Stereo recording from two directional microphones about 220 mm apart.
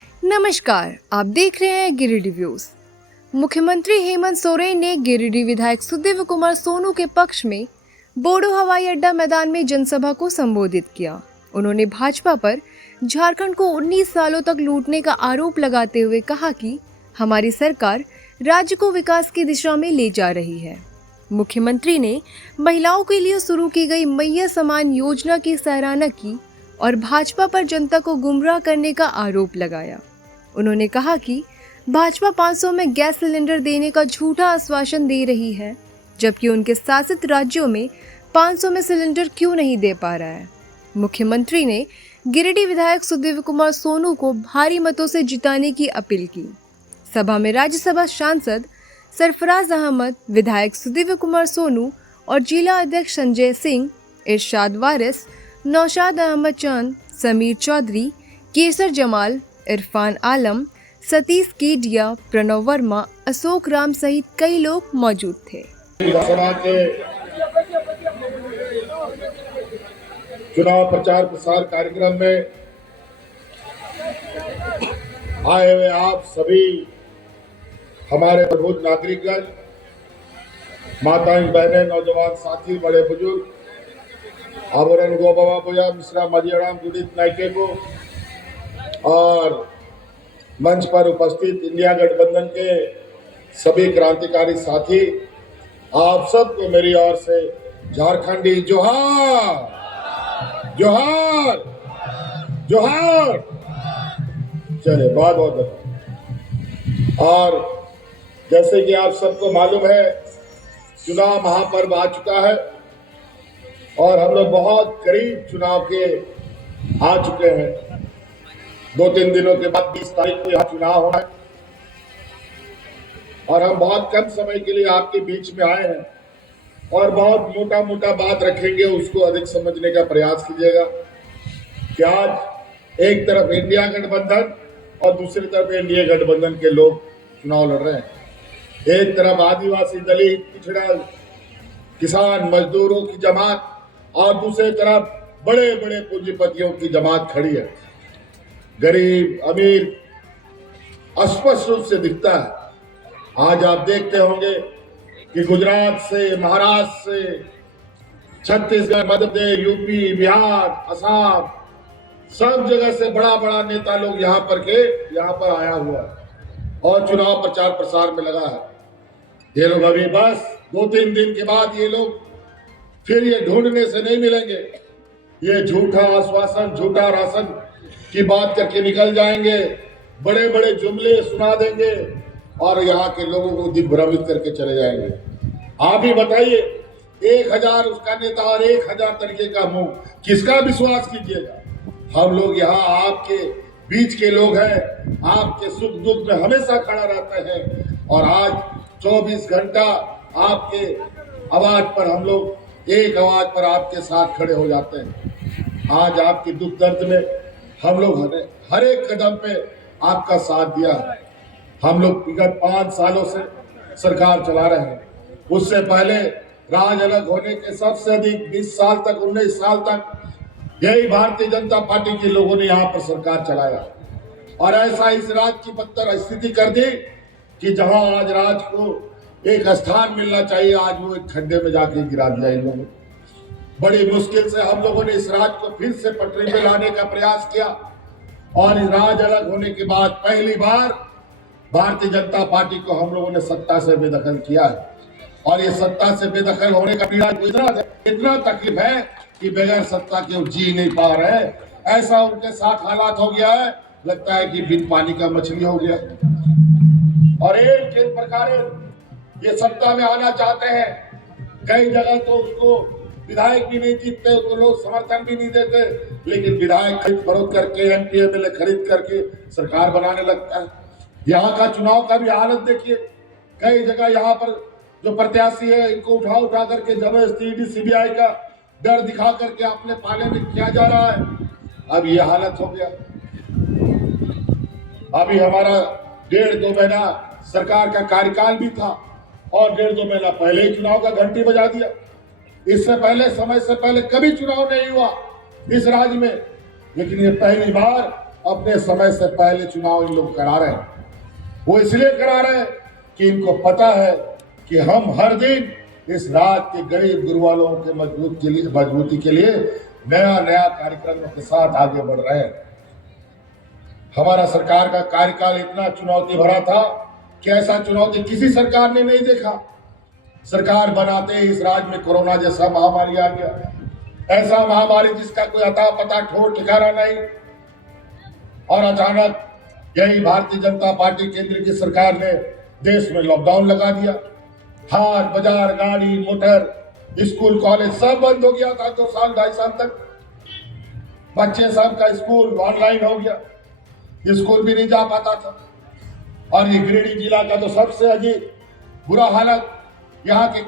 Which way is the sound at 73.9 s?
50° right (ahead or behind).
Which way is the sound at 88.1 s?
45° right (ahead or behind).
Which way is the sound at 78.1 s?
35° right (ahead or behind).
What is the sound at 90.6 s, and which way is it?
A man's voice, 40° right (ahead or behind).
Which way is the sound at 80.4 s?
50° right (ahead or behind).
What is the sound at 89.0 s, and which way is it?
A man's voice, 35° right (ahead or behind).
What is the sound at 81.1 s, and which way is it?
A man's voice, 35° right (ahead or behind).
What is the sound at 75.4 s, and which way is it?
A man's voice, 35° right (ahead or behind).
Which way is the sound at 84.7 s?
35° right (ahead or behind).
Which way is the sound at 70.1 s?
45° right (ahead or behind).